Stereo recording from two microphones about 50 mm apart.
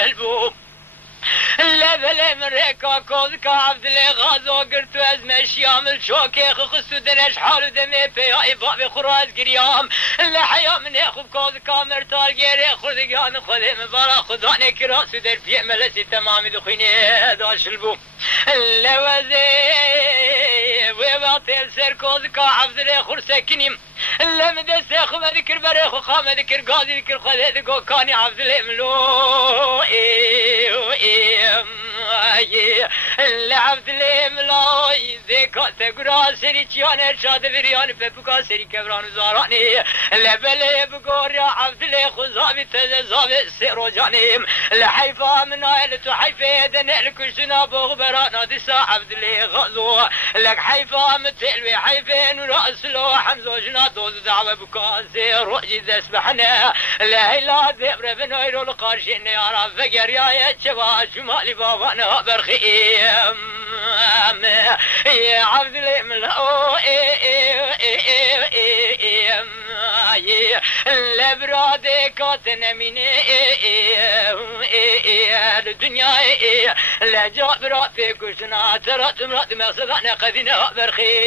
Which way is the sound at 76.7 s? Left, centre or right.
Left.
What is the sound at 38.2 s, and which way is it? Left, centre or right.
Speech, left.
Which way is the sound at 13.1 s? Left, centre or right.
Left.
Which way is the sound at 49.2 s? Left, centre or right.
Left.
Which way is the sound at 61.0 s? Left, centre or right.
Left.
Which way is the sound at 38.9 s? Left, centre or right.
Left.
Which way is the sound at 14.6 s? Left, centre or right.
Left.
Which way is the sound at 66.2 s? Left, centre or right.
Left.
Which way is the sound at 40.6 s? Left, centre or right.
Left.